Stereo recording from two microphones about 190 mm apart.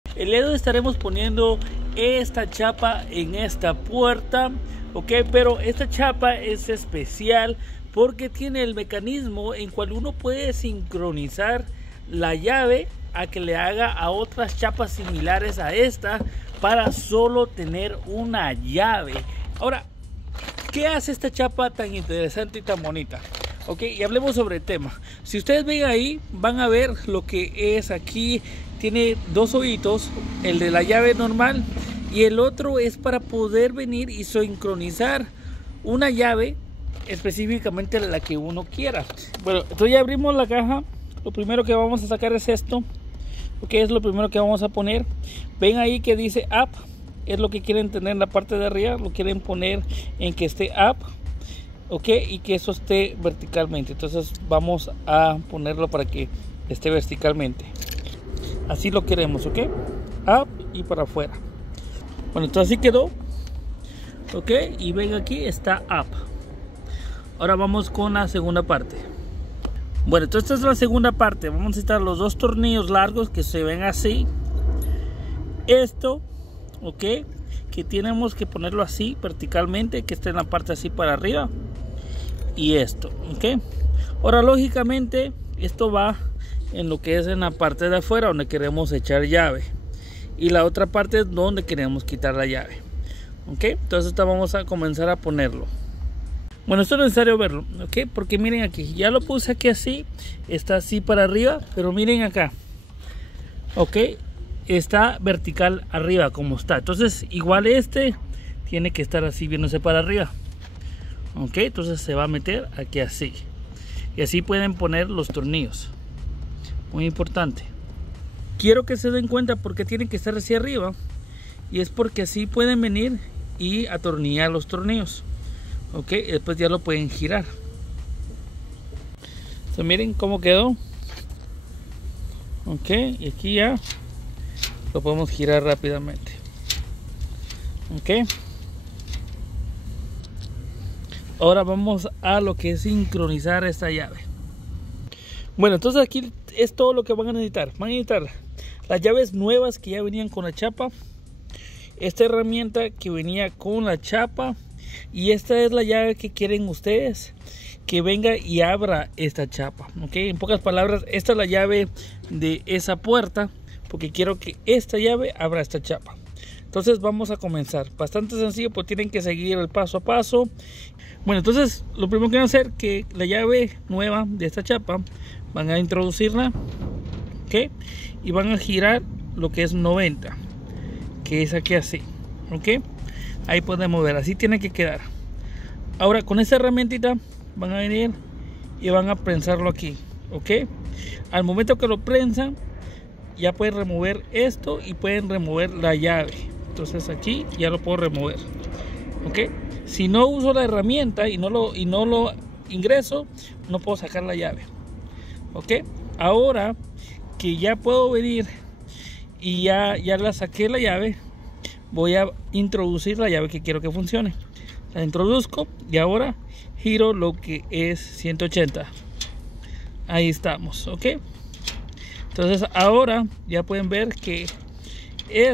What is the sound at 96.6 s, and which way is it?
Speech, 10° left (ahead or behind).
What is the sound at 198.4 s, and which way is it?
Music, 30° left (ahead or behind).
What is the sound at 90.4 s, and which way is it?
Speech, centre (ahead or behind).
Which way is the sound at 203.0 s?
Centre (ahead or behind).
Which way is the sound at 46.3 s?
5° left (ahead or behind).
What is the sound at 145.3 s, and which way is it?
Speech, 5° left (ahead or behind).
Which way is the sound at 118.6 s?
10° left (ahead or behind).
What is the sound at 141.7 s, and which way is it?
Speech, centre (ahead or behind).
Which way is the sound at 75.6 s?
5° left (ahead or behind).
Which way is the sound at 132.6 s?
10° left (ahead or behind).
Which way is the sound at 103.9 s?
5° right (ahead or behind).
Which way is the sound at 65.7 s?
10° right (ahead or behind).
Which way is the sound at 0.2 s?
5° left (ahead or behind).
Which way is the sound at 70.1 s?
Centre (ahead or behind).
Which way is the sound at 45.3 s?
5° left (ahead or behind).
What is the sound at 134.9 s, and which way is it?
Speech, 5° left (ahead or behind).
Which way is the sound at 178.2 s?
Centre (ahead or behind).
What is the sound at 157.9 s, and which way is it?
Speech, 5° left (ahead or behind).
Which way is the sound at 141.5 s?
20° right (ahead or behind).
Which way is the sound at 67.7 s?
Centre (ahead or behind).